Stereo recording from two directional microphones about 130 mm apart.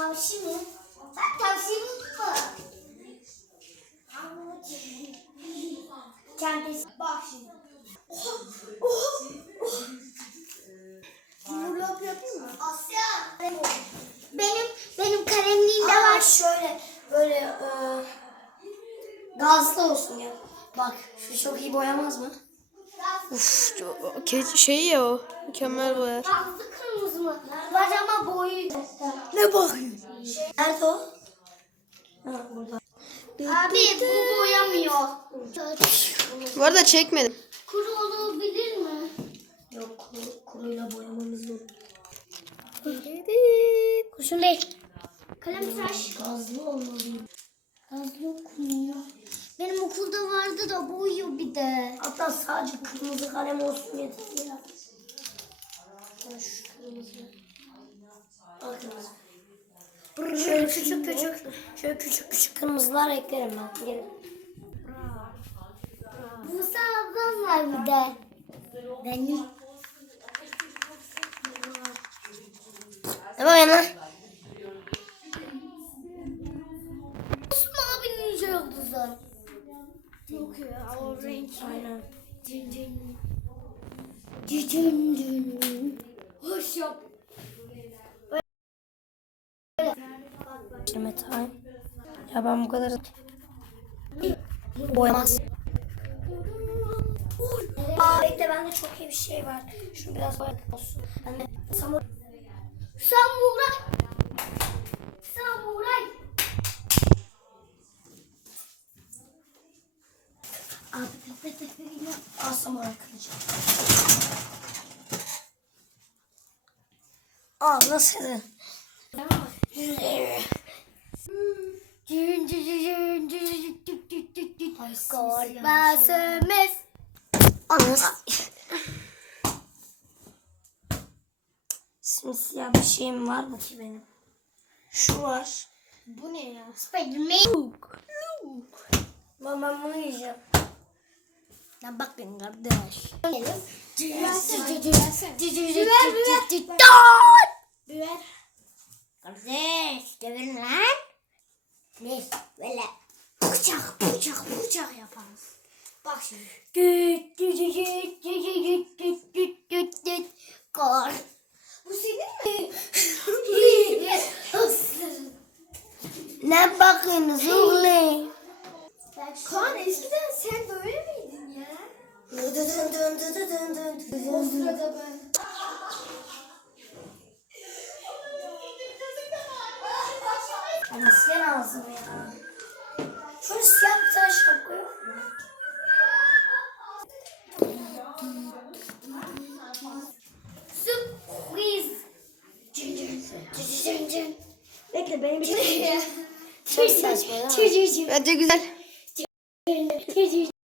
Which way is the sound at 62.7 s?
40° left (ahead or behind).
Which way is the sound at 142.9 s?
45° left (ahead or behind).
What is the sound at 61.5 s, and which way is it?
A child's voice, 25° left (ahead or behind).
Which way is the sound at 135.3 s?
30° left (ahead or behind).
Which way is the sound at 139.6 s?
15° right (ahead or behind).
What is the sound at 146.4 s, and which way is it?
A child's voice, centre (ahead or behind).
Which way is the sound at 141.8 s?
25° left (ahead or behind).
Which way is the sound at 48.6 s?
15° left (ahead or behind).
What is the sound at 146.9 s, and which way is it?
Speech, 15° left (ahead or behind).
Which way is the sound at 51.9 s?
Centre (ahead or behind).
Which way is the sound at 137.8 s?
20° left (ahead or behind).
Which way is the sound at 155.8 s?
15° left (ahead or behind).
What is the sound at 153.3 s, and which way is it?
A child's voice, 25° left (ahead or behind).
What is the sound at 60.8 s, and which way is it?
Speech, 10° left (ahead or behind).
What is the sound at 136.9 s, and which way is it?
A child's voice, centre (ahead or behind).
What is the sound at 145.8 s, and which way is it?
A child's voice, 30° left (ahead or behind).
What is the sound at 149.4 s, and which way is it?
A child's voice, 10° left (ahead or behind).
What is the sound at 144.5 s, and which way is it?
A child's voice, 5° left (ahead or behind).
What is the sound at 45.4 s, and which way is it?
A child's voice, 40° right (ahead or behind).